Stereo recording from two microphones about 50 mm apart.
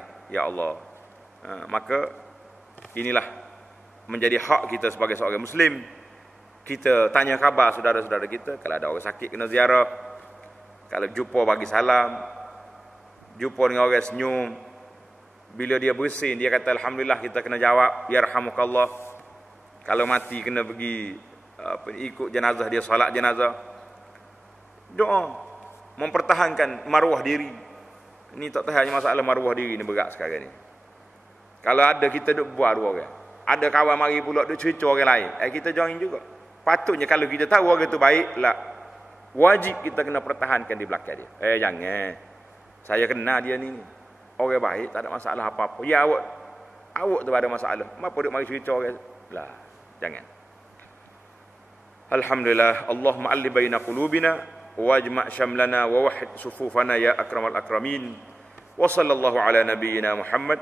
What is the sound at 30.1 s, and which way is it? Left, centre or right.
A man's voice, left.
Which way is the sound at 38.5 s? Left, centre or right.
Centre.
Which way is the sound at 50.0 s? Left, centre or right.
Left.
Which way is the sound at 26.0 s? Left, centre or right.
Centre.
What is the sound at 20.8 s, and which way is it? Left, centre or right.
A man's voice, left.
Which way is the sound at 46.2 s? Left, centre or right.
Centre.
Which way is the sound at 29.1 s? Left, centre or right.
Left.